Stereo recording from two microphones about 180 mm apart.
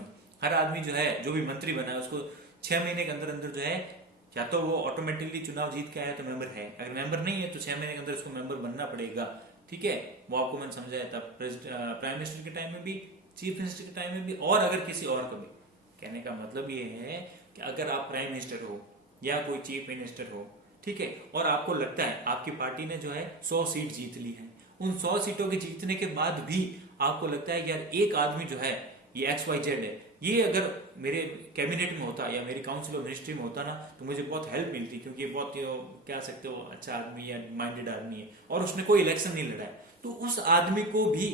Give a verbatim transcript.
हर आदमी जो है, जो भी मंत्री बना है, उसको छह महीने के अंदर अंदर जो है, या तो वो ऑटोमेटिकली चुनाव जीत के आया तो मेंबर है, अगर मेंबर नहीं है तो छह महीने के अंदर उसको मेंबर बनना पड़ेगा। ठीक है, वो आपको मैंने समझाया था प्राइम मिनिस्टर के टाइम में भी, चीफ मिनिस्टर के टाइम में भी, और अगर किसी और का भी। कहने का मतलब ये है कि अगर आप प्राइम मिनिस्टर हो या कोई चीफ मिनिस्टर हो, ठीक है, और आपको लगता है आपकी पार्टी ने जो है सौ सीट जीत ली है, उन सौ सीटों के जीतने के बाद भी आपको लगता है यार एक आदमी जो है ये एक्स वाई जेड है, ये अगर मेरे कैबिनेट में होता या मेरी काउंसिल ऑफ मिनिस्ट्री में होता ना तो मुझे बहुत हेल्प मिलती, क्योंकि ये बहुत क्या सकते हो अच्छा आदमी या माइंडेड आदमी है और उसने कोई इलेक्शन नहीं लड़ा है, तो उस आदमी को भी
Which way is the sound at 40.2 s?
50° right (ahead or behind).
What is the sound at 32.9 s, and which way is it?
A man's voice, 55° right (ahead or behind).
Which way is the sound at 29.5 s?
55° right (ahead or behind).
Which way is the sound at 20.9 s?
55° right (ahead or behind).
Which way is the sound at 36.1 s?
55° right (ahead or behind).